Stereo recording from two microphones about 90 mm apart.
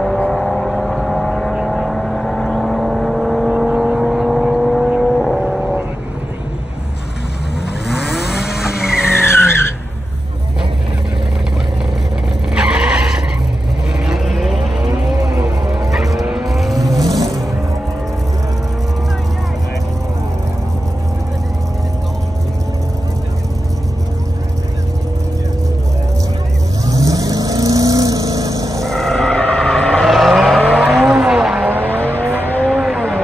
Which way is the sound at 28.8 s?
5° left (ahead or behind).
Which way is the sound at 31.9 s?
15° left (ahead or behind).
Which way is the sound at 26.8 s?
40° right (ahead or behind).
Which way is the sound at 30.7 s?
10° right (ahead or behind).